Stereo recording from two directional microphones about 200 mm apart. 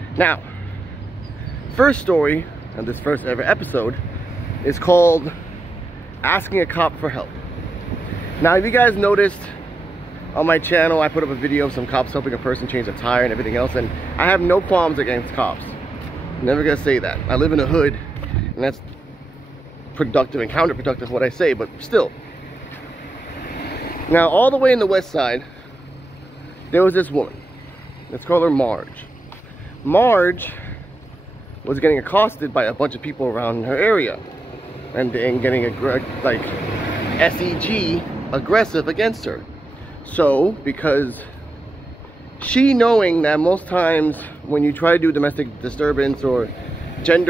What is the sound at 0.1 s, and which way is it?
Speech, 10° left (ahead or behind).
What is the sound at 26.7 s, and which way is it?
Speech, 10° left (ahead or behind).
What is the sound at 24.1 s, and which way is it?
Speech, 10° left (ahead or behind).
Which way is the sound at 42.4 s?
5° left (ahead or behind).